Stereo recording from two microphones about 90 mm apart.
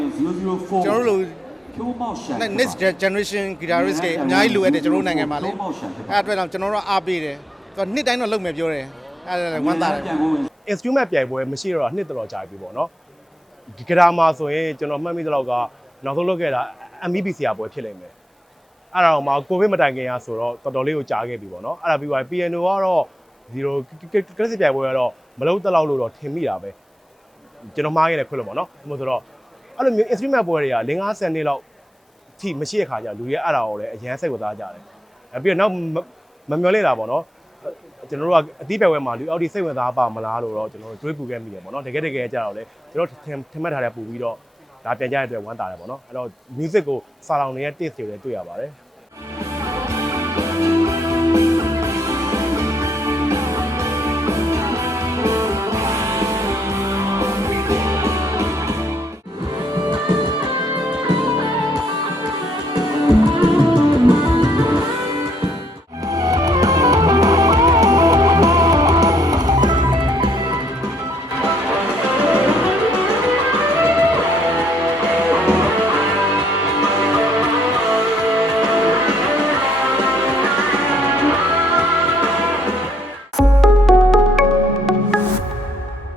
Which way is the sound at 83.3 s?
Centre (ahead or behind).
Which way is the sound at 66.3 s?
40° right (ahead or behind).